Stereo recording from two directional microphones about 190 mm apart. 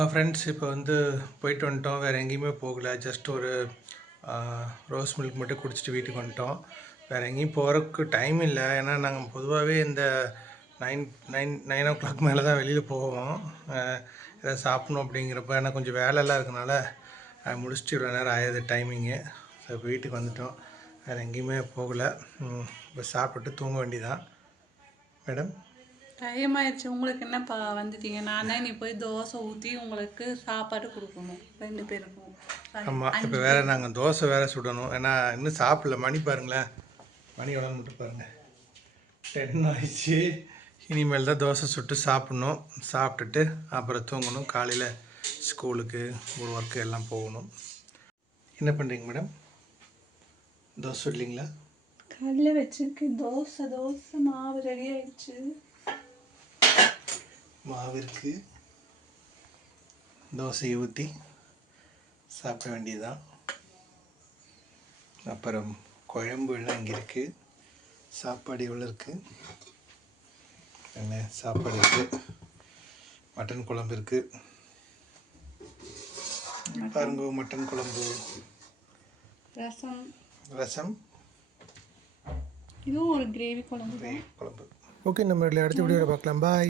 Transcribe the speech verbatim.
Friends இப்போ வந்து போயிட்டு வந்துட்டோம். வேறு எங்கேயுமே போகலை. ஜஸ்ட் ஒரு ரோஸ் மில்க் மட்டும் குடிச்சிட்டு வீட்டுக்கு வந்துட்டோம். வேறு எங்கேயும் போகிறதுக்கு டைம் இல்லை. ஏன்னா நாங்கள் பொதுவாகவே இந்த நைன் நைன் நைன் ஓ கிளாக் மேலே தான் வெளியில் போவோம் எதாவது சாப்பிட்ணும் அப்படிங்கிறப்ப. ஏன்னா கொஞ்சம் வேலையெல்லாம் இருக்கனால முடிச்சுட்டு இவ்வளோ நேரம் ஆயிடுது டைமிங்கு. ஸோ இப்போ வீட்டுக்கு வந்துட்டோம். வேறு எங்கேயுமே போகலை. இப்போ சாப்பிட்டு தூங்க வேண்டியதான். மேடம் டைம் ஆயிடுச்சு. உங்களுக்கு என்னப்பா வந்துட்டீங்க? நானே நீ போய் தோசை ஊற்றி உங்களுக்கு சாப்பாடு கொடுக்கணும் ரெண்டு பேருக்கும். ஆமாம், இப்போ வேறு நாங்கள் தோசை வேறு சுடணும். ஏன்னா இன்னும் சாப்பிடல. மணி பாருங்களேன், மணி எவ்வளோ மட்டும் பாருங்கள், டென் ஆயிடுச்சு. இனிமேல் தான் தோசை சுட்டு சாப்பிட்ணும். சாப்பிட்டுட்டு அப்புறம் தூங்கணும். காலையில் ஸ்கூலுக்கு ஒரு ஒர்க்கு எல்லாம் போகணும். என்ன பண்ணுறீங்க மேடம்? தோசை சுடலிங்களா? காலையில் வச்சுருக்கு தோசை. தோசை மாவு ரெடி ஆயிடுச்சு. மாவிற்கு தோசையை ஊற்றி சாப்பிட வேண்டியதுதான். அப்புறம் குழம்பு எல்லாம் இங்கே இருக்குது. சாப்பாடு எவ்வளோ இருக்குது? என்ன சாப்பாடு இருக்குது? மட்டன் குழம்பு இருக்குது பாருங்க. மட்டன் குழம்பு, ரசம் ரசம் இதுவும் ஒரு கிரேவி குழம்பு. கிரேவி குழம்பு. ஓகே, நம்ம அடுத்த வீடியோவில் பார்க்கலாம். பாய்.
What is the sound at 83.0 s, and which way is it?
Speech, 40° left (ahead or behind).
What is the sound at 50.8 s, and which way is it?
Speech, centre (ahead or behind).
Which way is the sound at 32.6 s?
5° left (ahead or behind).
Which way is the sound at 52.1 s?
40° right (ahead or behind).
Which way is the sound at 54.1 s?
10° left (ahead or behind).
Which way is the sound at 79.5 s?
40° left (ahead or behind).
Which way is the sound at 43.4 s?
10° left (ahead or behind).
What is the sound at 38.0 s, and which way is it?
Speech, 40° right (ahead or behind).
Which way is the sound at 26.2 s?
20° left (ahead or behind).